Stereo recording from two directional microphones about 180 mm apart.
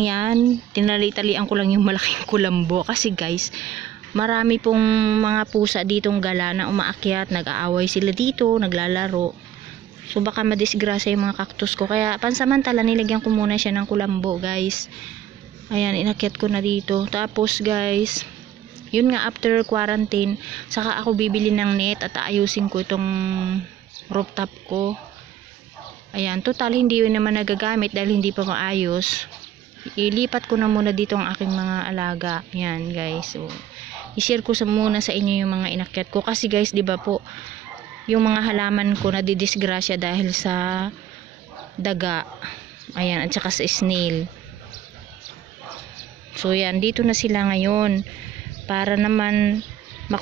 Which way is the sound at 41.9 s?
25° right (ahead or behind).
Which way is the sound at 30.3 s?
25° right (ahead or behind).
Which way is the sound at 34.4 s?
30° right (ahead or behind).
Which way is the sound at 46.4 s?
Centre (ahead or behind).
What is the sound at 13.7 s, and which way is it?
Speech, 25° right (ahead or behind).